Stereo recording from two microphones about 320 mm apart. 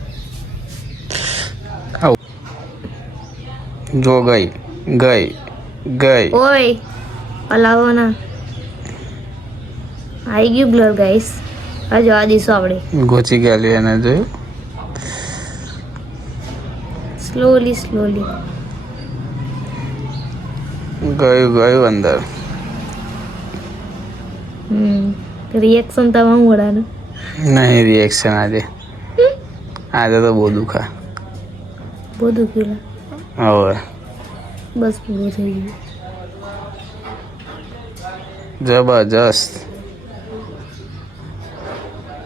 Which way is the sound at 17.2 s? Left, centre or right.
Centre.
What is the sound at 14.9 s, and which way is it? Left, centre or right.
Snort, centre.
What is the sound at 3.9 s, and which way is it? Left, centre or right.
A man's voice, centre.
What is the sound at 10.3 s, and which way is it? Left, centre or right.
A woman's voice, right.